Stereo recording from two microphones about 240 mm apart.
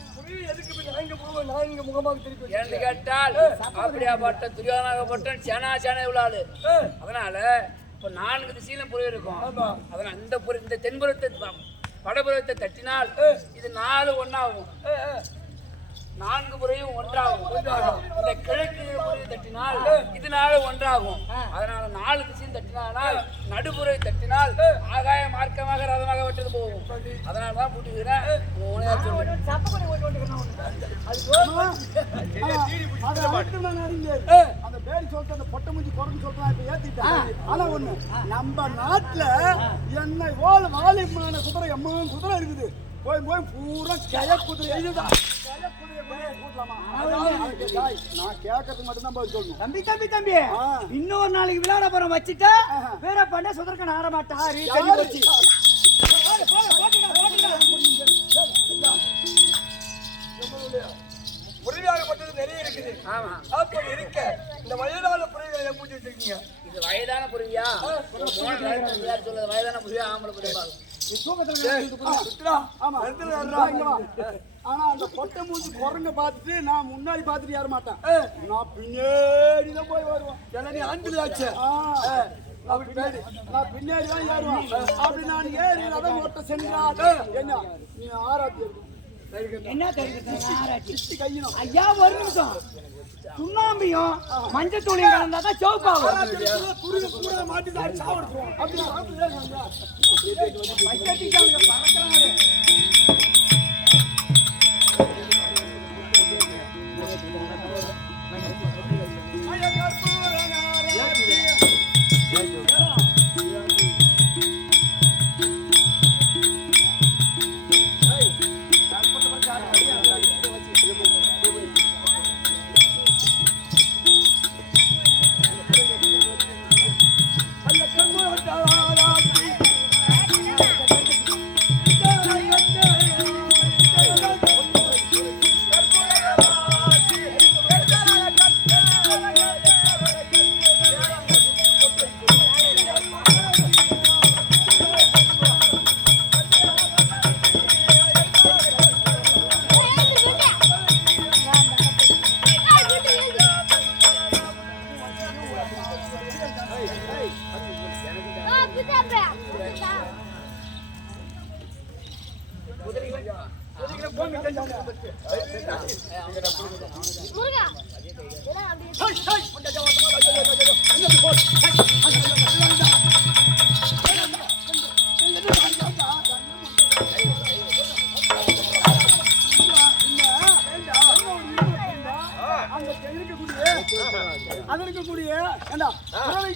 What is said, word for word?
என்று கேட்டால் அப்படியாப்பட்ட துரியோதனாகப்பட்ட சேனா சேனை உள்ளாளு. அதனால இப்ப நான்கு திசையிலும் புரிய இருக்கும். அதனால இந்த இந்த தென்புறத்தை வடபுறத்தை தட்டினால் இது நாலு ஒன்னாகும், நான்கு முறையும் ஒன்றாகும். இந்த கிழக்கு முறையை தட்டினால் இதனால ஒன்றாகும். அதனால நாலு திசையும் தட்டினால் நடுபுறை தட்டினால் ஆகாய மார்க்கமாக ரதமாக வெட்டது போகும். அதனாலதான் கூட்டுகிறேன். நம்ம நாட்டுல என்னை போல வாலிமான குதிரை எம்மா குதிரை இருக்குது. போய் போய் பூரா கய குதிரை எழுதுதான். நான் கேட்கறது மட்டும்தான் போய் சொல்லணும். தம்பி தம்பி தம்பி இன்னொரு நாளைக்கு விளையாட போறோம் வச்சுட்டா வேற பண்ண சுதர்க்கன் ஆட மாட்டாரு. புரியாகப்பட்டது நிறைய இருக்குது. ஆமா அப்படி இருக்க இந்த வயதான புரிகளை பூச்சி வச்சிருக்கீங்க. இது வயதான புரியா சொல்றது வயதான புரியா ஆம்பளை புரியா ஆனா அந்த கொட்டை மூஞ்சி குரங்க பார்த்துட்டு நான் முன்னாடி பார்த்துட்டு யார மாட்டேன், நான் பின்னாடிதான் போய் வருவேன். ஏன்னா நீ அன்பு ஆச்சு அப்படி நான் பின்னாடி தான் ஏறுவேன். அப்படி நான் ஏறி அதை ஒட்ட சென்றால் என்ன நீ ஆராய்ச்சி என்ன தெரியுது கையணும் ஐயா ஒரு நிமிஷம் சுண்ணாம்பியும் மஞ்சள் தூளியும் கலந்தாதான் சோப்பாகும். மாட்டி சாப்பிடுவோம் அதற்கு கூடிய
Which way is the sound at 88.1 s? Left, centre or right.
Right.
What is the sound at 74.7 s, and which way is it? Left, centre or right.
A man's voice, right.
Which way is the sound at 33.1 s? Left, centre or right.
Centre.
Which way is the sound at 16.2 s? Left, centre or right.
Centre.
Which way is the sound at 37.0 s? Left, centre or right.
Centre.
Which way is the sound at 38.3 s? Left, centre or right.
Centre.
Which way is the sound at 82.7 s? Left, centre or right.
Centre.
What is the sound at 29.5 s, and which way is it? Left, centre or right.
Speech, centre.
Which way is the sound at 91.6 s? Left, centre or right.
Left.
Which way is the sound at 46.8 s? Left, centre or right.
Left.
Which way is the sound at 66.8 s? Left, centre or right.
Centre.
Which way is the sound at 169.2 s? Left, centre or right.
Centre.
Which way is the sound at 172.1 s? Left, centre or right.
Centre.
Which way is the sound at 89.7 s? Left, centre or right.
Left.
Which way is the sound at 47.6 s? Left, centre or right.
Centre.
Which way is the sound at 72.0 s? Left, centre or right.
Centre.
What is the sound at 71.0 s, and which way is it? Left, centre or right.
Keys jangling, centre.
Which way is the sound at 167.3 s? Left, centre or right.
Left.